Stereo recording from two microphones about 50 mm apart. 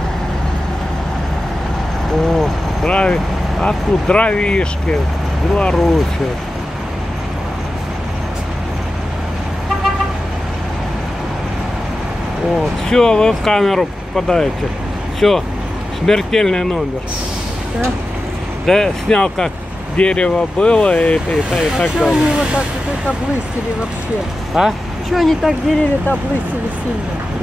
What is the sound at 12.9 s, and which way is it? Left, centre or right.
Speech, centre.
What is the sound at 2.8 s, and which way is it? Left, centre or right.
Speech, left.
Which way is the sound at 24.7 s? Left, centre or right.
Centre.